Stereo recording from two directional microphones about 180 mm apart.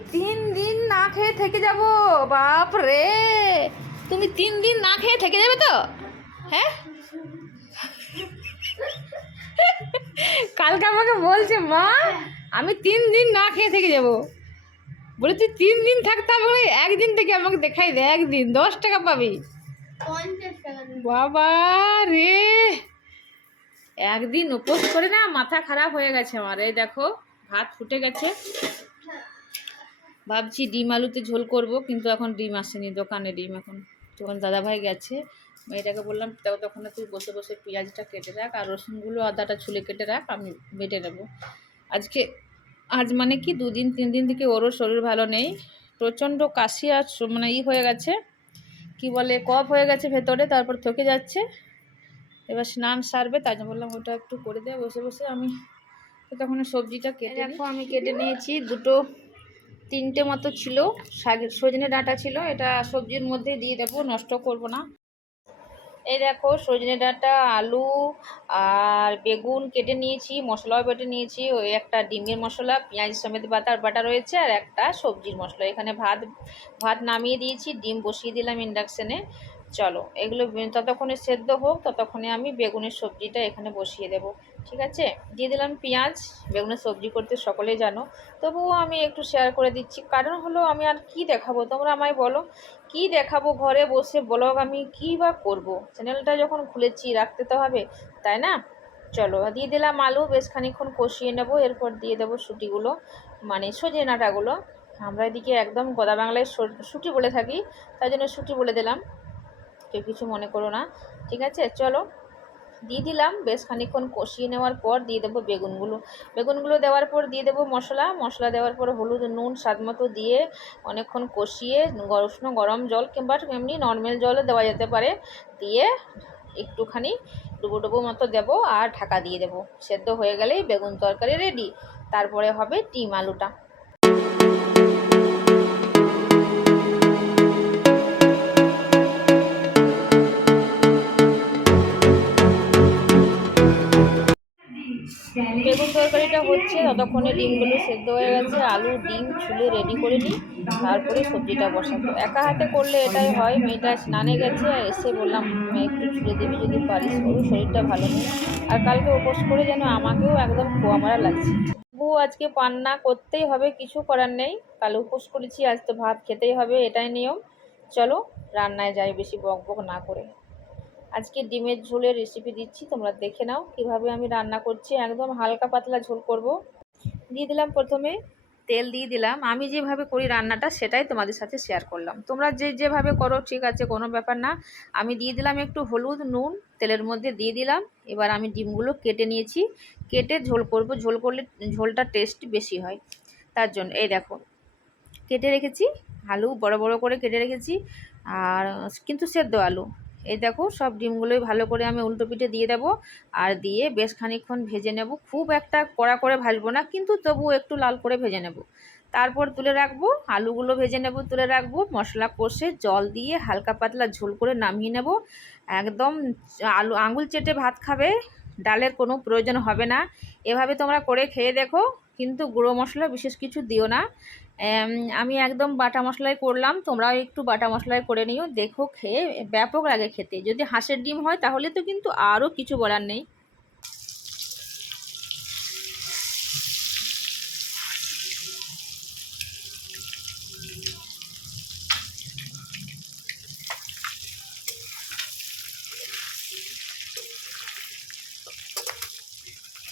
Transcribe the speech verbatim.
তিন দিন না খেয়ে থেকে যাব। বাপ রে, তুমি তিন দিন না খেয়ে থেকে যাবে তো? হ্যাঁ, কালকে আমাকে বলছে মা আমি তিন দিন না খেয়ে থেকে যাব। বলে তুই তিন দিন থাকতে হবে, একদিন থেকে আমাকে দেখাই দে, একদিন দশ টাকা পাবি। বাবা রে, একদিন উপোস করে না মাথা খারাপ হয়ে গেছে আমার। এই দেখো ভাত ফুটে গেছে, ভাবছি ডিম আলুতে ঝোল করব, কিন্তু এখন ডিম আসেনি দোকানে। ডিম এখন তখন দাদাভাই গেছে। মেয়েটাকে বললাম তখন তুই বসে বসে পেঁয়াজটা কেটে রাখ আর রসুনগুলো আদাটা ছুলে কেটে রাখ, আমি বেটে নেবো। আজকে আজ মানে কি দুদিন তিন দিন থেকে ওরও শরীর ভালো নেই, প্রচণ্ড কাশি আর মানে ই হয়ে গেছে, কি বলে কফ হয়ে গেছে ভেতরে, তারপর থকে যাচ্ছে। এবার স্নান সারবে, তাই জন্য বললাম ওটা একটু করে দে বসে বসে। আমি তখন সবজিটা কেটে রাখবো। আমি কেটে নিয়েছি, দুটো তিনটে মতো ছিল শাকের সজনে ডাঁটা ছিল, এটা সবজির মধ্যে দিয়ে দেবো, নষ্ট করব না। এই দেখো সজনে ডাঁটা, আলু আর বেগুন কেটে নিয়েছি, মশলাও বেটে নিয়েছি। ওই একটা ডিমের মশলা, পেঁয়াজ সমেত বাটার বাটা রয়েছে, আর একটা সবজির মশলা। এখানে ভাত ভাত নামিয়ে দিয়েছি, ডিম বসিয়ে দিলাম ইন্ডাকশানে। চলো এগুলো ততক্ষণে সেদ্ধ হোক, ততক্ষণে আমি বেগুনের সবজিটা এখানে বসিয়ে দেব। ঠিক আছে, দিয়ে দিলাম পেঁয়াজ। বেগুনের সবজি করতে সকলেই জানো, তবুও আমি একটু শেয়ার করে দিচ্ছি, কারণ হলো আমি আর কি দেখাবো, তোমরা আমায় বলো কি দেখাবো? ঘরে বসে ব্লগ আমি কী বা করবো? চ্যানেলটা যখন খুলেছি রাখতে তো হবে, তাই না? চলো দিয়ে দিলাম আলু, বেশ খানিকক্ষণ কষিয়ে নেবো। এরপর দিয়ে দেবো শুটিগুলো, মানে সজনে ডাঁটাগুলো। আমরা এদিকে একদম গোদা বাংলায় শুটি বলে থাকি, তাই জন্য শুটি বলে দিলাম, কেউ কিছু মনে করো না। ঠিক আছে, চলো দিয়ে দিলাম। বেশ খানিকক্ষণ কষিয়ে নেওয়ার পর দিয়ে দেবো বেগুনগুলো। বেগুনগুলো দেওয়ার পর দিয়ে দেবো মশলা। মশলা দেওয়ার পর হলুদ নুন স্বাদ মতো দিয়ে অনেকক্ষণ কষিয়ে উষ্ণ গরম জল কিংবা এমনি নর্মাল জলও দেওয়া যেতে পারে, দিয়ে একটুখানি ডুবো ডুবো মতো দেবো আর ঢাকা দিয়ে দেবো। সেদ্ধ হয়ে গেলেই বেগুন তরকারি রেডি। তারপরে হবে ডিম আলুটা। বেগুন তরকারিটা হচ্ছে, ততক্ষণে ডিমগুলো সেদ্ধ হয়ে গেছে। আলু ডিম ছুলে রেডি করে নিই, তারপরে সবজিটা বসাবো। একা হাতে করলে এটাই হয়, মেয়েটা স্নানে গেছে, এসে বললাম একটু ছুলে দিবি যদি পারিস, ওর শরীরটা ভালো নেই। আর কালকে উপোস করে যেন আমাকেও একদম খোয়া মারা লাগছে। বউ আজকে পান্না করতেই হবে, কিছু করার নেই। কাল উপোস করেছি, আজ তো ভাত খেতেই হবে, এটাই নিয়ম। চলো রান্নায় যাই, বেশি বক বক না করে। আজকে ডিমের ঝোলের রেসিপি দিচ্ছি, তোমরা দেখে নাও কিভাবে আমি রান্না করছি। একদম হালকা পাতলা ঝোল করব। দিয়ে দিলাম প্রথমে তেল, দিয়ে দিলাম। আমি যেভাবে করি রান্নাটা সেটাই তোমাদের সাথে শেয়ার করলাম, তোমরা যে যেভাবে করো ঠিক আছে, কোনো ব্যাপার না। আমি দিয়ে দিলাম একটু হলুদ নুন তেলের মধ্যে দিয়ে দিলাম। এবার আমি ডিমগুলো কেটে নিয়েছি, কেটে ঝোল করব। ঝোল করলে ঝোলটা টেস্ট বেশি হয়, তার জন্য এই দেখো কেটে রেখেছি। আলু বড় বড় করে কেটে রেখেছি, আর কিন্তু সেদ্ধ আলু। এই দেখো সব ডিমগুলোই ভালো করে আমি উল্টো পিঠে দিয়ে দেবো, আর দিয়ে বেশ খানিকক্ষণ ভেজে নেব। খুব একটা কড়া করে ভাজবো না, কিন্তু তবু একটু লাল করে ভেজে নেব। তারপর তুলে রাখবো, আলুগুলো ভেজে নেব, তুলে রাখবো। মশলা কষে জল দিয়ে হালকা পাতলা ঝোল করে নামিয়ে নেব। একদম আলু আঙুল চেটে ভাত খাবে, ডালের কোনো প্রয়োজন হবে না। এভাবে তোমরা করে খেয়ে দেখো, কিন্তু গুঁড়ো মশলা বিশেষ কিছু দিও না। আমি একদম বাটা মশলাই করলাম, তোমরাও একটু বাটা মশলাই করে নিও, দেখো খেয়ে ব্যাপক লাগে খেতে। যদি হাঁসের ডিম হয় তাহলে তো কিন্তু আরও কিছু বলার নেই।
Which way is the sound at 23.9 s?
25° left (ahead or behind).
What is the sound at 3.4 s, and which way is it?
Speech, 25° left (ahead or behind).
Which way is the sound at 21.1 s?
30° left (ahead or behind).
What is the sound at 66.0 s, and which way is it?
A woman's voice, 10° left (ahead or behind).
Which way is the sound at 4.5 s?
30° left (ahead or behind).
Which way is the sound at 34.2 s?
40° left (ahead or behind).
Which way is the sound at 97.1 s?
5° left (ahead or behind).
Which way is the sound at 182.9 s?
10° left (ahead or behind).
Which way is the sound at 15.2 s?
35° left (ahead or behind).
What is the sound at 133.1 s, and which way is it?
A woman's voice, 5° left (ahead or behind).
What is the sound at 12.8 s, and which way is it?
Speech, 30° left (ahead or behind).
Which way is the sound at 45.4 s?
25° left (ahead or behind).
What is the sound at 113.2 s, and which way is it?
Child singing, 40° left (ahead or behind).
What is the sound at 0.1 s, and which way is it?
A child's voice, 15° left (ahead or behind).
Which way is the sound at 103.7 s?
5° left (ahead or behind).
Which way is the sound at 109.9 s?
5° left (ahead or behind).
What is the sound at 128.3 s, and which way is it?
A woman's voice, 10° left (ahead or behind).